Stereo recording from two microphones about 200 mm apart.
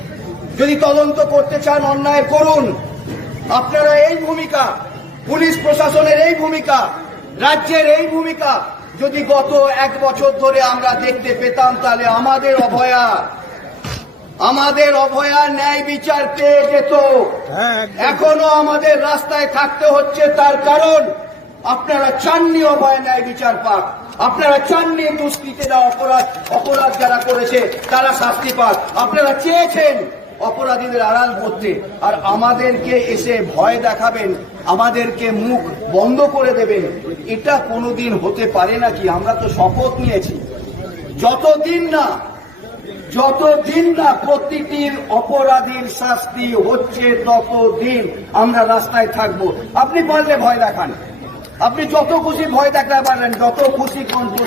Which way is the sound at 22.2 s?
Centre (ahead or behind).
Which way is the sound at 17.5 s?
15° left (ahead or behind).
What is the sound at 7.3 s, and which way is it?
A man's voice, centre (ahead or behind).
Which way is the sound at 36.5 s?
Centre (ahead or behind).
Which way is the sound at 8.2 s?
10° left (ahead or behind).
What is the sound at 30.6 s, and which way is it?
A man's voice, centre (ahead or behind).